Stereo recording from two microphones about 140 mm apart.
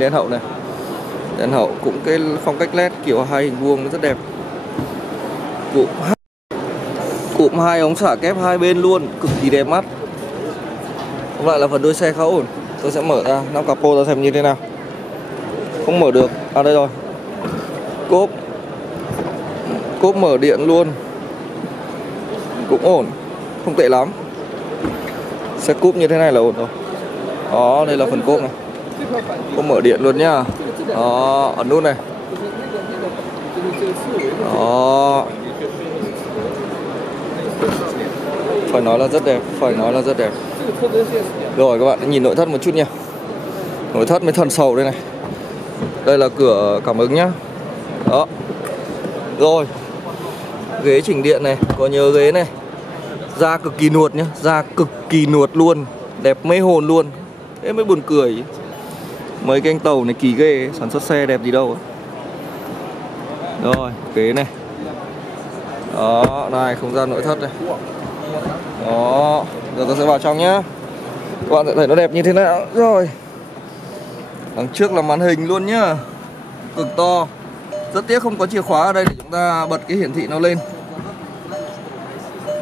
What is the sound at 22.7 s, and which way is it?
Speech, centre (ahead or behind).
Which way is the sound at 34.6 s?
Centre (ahead or behind).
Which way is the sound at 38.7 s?
Centre (ahead or behind).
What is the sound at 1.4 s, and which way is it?
A man's voice, centre (ahead or behind).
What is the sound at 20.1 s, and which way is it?
A man's voice, 5° right (ahead or behind).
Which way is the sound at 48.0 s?
5° right (ahead or behind).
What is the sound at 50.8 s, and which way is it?
Speech, centre (ahead or behind).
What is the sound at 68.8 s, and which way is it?
Speech, centre (ahead or behind).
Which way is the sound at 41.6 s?
Centre (ahead or behind).